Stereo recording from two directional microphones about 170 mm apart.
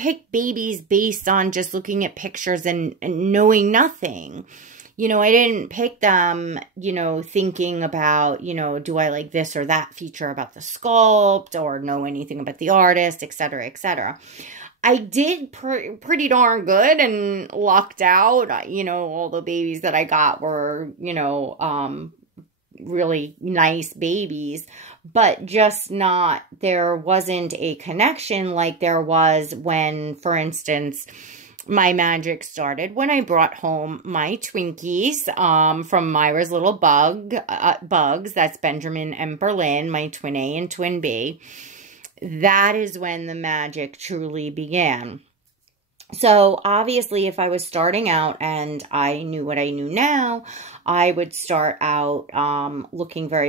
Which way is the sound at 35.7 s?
45° right (ahead or behind).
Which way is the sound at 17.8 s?
55° right (ahead or behind).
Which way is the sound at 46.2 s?
35° right (ahead or behind).